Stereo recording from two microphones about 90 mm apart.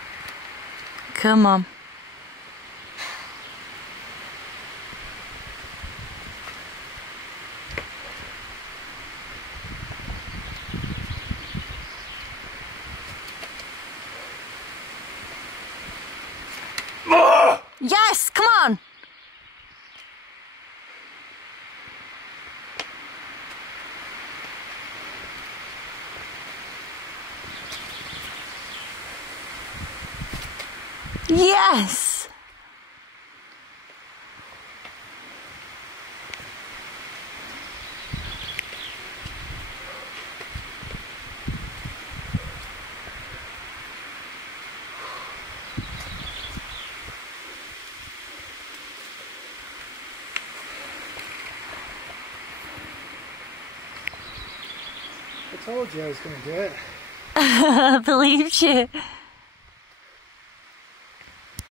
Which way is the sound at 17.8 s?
15° right (ahead or behind).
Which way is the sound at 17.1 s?
Centre (ahead or behind).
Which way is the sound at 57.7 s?
20° right (ahead or behind).